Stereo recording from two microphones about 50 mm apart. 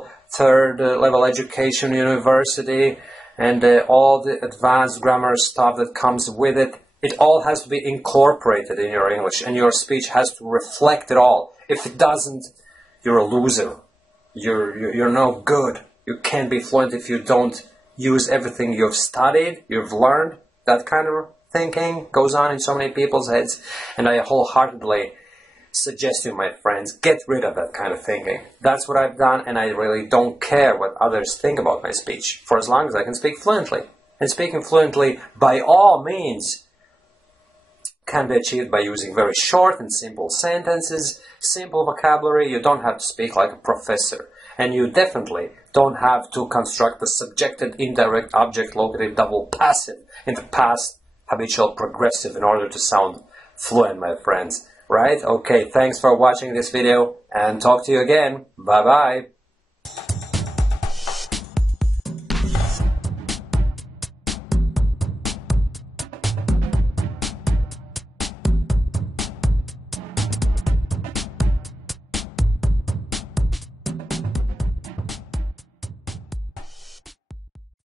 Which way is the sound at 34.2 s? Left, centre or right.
Centre.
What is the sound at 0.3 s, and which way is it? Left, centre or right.
Speech, centre.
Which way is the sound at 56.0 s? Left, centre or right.
Centre.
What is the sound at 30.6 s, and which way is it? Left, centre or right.
Speech, left.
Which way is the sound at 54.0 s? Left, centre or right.
Centre.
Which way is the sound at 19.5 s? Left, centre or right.
Left.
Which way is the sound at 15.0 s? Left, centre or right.
Centre.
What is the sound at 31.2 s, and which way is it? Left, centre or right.
Speech, centre.